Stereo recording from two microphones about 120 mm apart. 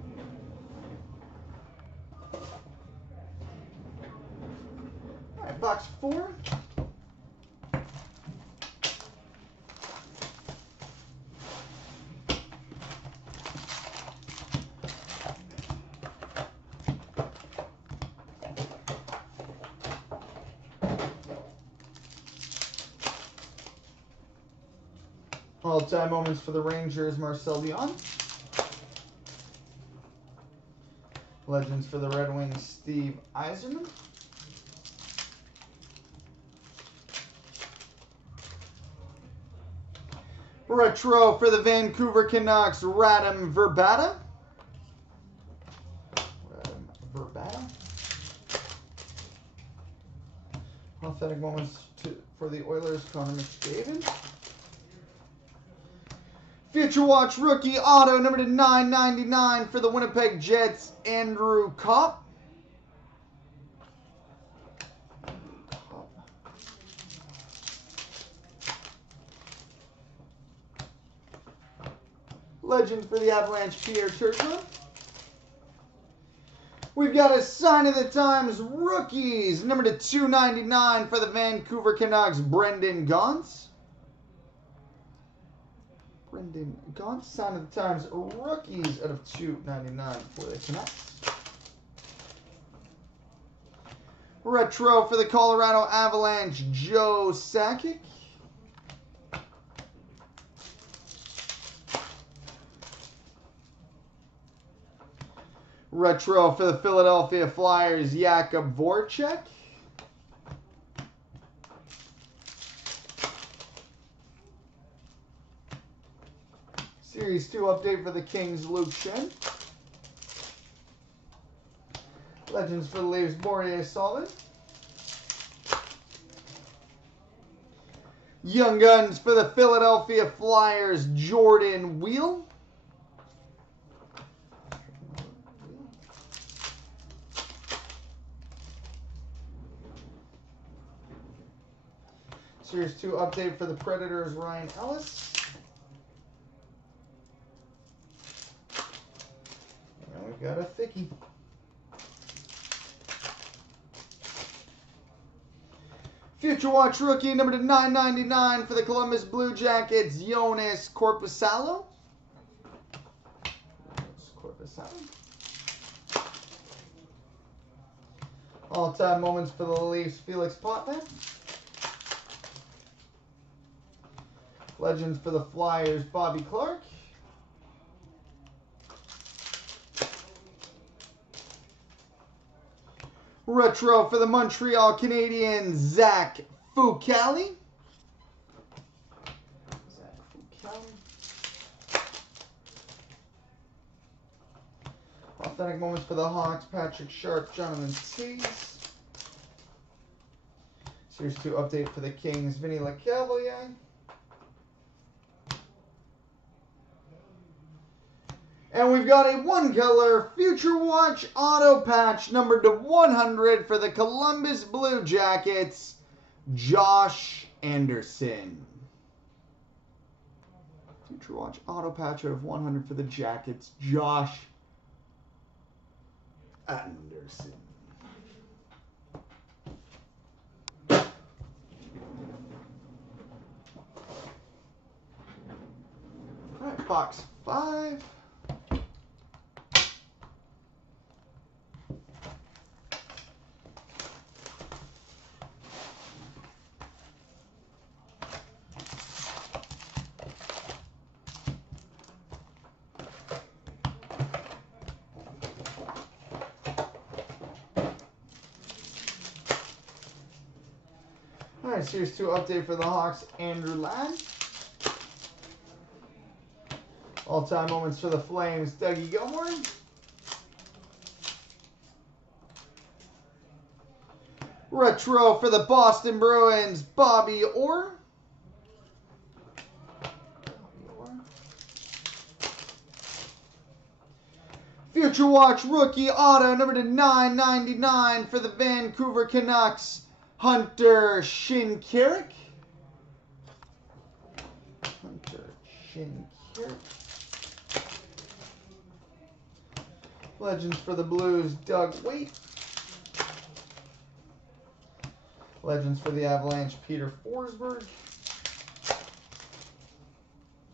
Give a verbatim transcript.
All right, box four. All-time moments for the Rangers, Marcel Leon. Legends for the Red Wings, Steve Yzerman. Retro for the Vancouver Canucks, Radim Verbata. Radim Verbata. Authentic moments to, for the Oilers, Connor McDavid. Future Watch rookie auto number to nine ninety-nine for the Winnipeg Jets, Andrew Kopp. Legend for the Avalanche, Pierre Turgeon. We've got a Sign of the Times rookies number to two ninety-nine for the Vancouver Canucks, Brendan Gaunce. Brendan Gaunce, Sign of the Times rookies out of two ninety-nine for the Canucks. Retro for the Colorado Avalanche, Joe Sakic. Retro for the Philadelphia Flyers, Jakub Voracek. Series two update for the Kings, Luke Schenn. Legends for the Leafs, Borje Salmon. Young Guns for the Philadelphia Flyers, Jordan Weal. Series two update for the Predators, Ryan Ellis. And we've got a thickie. Future Watch rookie number to nine ninety-nine for the Columbus Blue Jackets, Jonas Korpisalo. Korpisalo. All-time moments for the Leafs, Felix Potvin. Legends for the Flyers, Bobby Clark. Retro for the Montreal Canadiens, Zach Fucale. Zach Fucale. Authentic moments for the Hawks, Patrick Sharp, Jonathan Tays. Series two update for the Kings, Vinny LeCavalier. And we've got a one-color Future Watch auto patch numbered to one hundred for the Columbus Blue Jackets, Josh Anderson. Future Watch auto patch out of one hundred for the Jackets, Josh Anderson. All right, box five. Alright, Series two update for the Hawks, Andrew Ladd. All-time moments for the Flames, Dougie Gilmour. Retro for the Boston Bruins, Bobby Orr. Future Watch rookie auto number to nine ninety-nine for the Vancouver Canucks, Hunter Shinkaruk. Hunter Shinkaruk. Legends for the Blues, Doug Weight. Legends for the Avalanche, Peter Forsberg.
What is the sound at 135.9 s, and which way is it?
Bathtub, 15° right (ahead or behind).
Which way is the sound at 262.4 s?
20° right (ahead or behind).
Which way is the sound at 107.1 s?
30° right (ahead or behind).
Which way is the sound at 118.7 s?
15° right (ahead or behind).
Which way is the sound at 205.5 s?
Centre (ahead or behind).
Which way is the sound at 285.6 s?
30° right (ahead or behind).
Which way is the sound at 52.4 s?
20° right (ahead or behind).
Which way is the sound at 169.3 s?
15° right (ahead or behind).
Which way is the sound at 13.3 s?
5° right (ahead or behind).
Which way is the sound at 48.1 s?
15° right (ahead or behind).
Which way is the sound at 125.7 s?
15° right (ahead or behind).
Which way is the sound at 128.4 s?
30° right (ahead or behind).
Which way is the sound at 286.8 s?
30° right (ahead or behind).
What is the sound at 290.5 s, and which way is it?
Speech, 40° right (ahead or behind).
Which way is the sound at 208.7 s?
25° right (ahead or behind).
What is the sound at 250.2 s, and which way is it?
Crumpling, 10° right (ahead or behind).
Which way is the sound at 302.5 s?
15° right (ahead or behind).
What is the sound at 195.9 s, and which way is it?
Speech, 15° right (ahead or behind).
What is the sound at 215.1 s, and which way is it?
Speech, 25° right (ahead or behind).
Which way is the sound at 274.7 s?
30° right (ahead or behind).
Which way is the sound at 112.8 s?
15° right (ahead or behind).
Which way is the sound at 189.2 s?
Centre (ahead or behind).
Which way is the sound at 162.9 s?
5° right (ahead or behind).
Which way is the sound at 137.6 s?
15° right (ahead or behind).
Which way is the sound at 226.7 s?
25° right (ahead or behind).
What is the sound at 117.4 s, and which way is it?
Speech, 25° right (ahead or behind).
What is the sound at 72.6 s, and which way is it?
Speech, 30° right (ahead or behind).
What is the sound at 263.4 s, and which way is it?
Speech, 15° right (ahead or behind).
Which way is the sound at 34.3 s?
10° right (ahead or behind).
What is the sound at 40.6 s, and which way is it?
Speech, 25° right (ahead or behind).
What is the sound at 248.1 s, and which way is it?
Coin, 10° right (ahead or behind).